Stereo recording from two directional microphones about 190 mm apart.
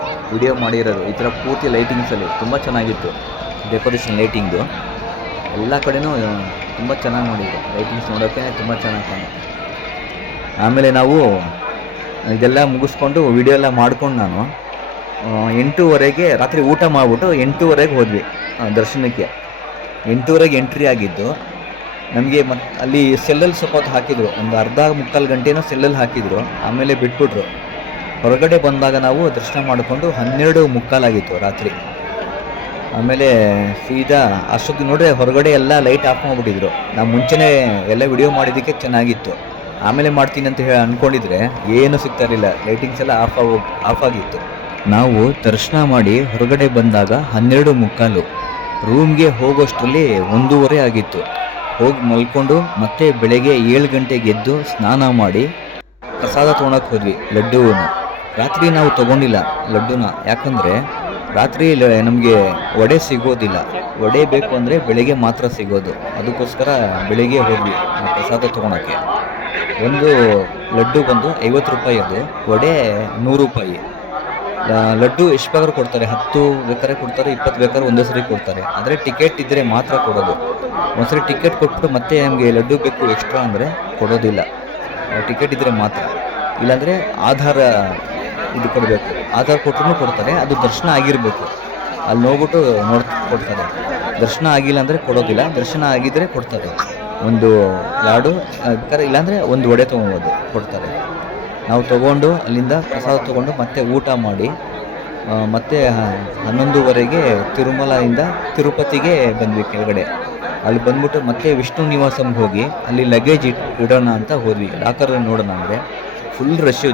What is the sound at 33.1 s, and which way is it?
Speech, 40° left (ahead or behind).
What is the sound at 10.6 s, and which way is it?
Speech, 40° left (ahead or behind).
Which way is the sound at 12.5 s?
40° left (ahead or behind).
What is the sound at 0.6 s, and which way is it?
Speech, 20° left (ahead or behind).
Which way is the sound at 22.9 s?
40° left (ahead or behind).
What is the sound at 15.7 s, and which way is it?
Speech, 40° left (ahead or behind).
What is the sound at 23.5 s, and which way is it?
A man's voice, 45° left (ahead or behind).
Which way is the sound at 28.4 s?
45° left (ahead or behind).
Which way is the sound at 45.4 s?
50° left (ahead or behind).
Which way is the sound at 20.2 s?
40° left (ahead or behind).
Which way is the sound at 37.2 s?
45° left (ahead or behind).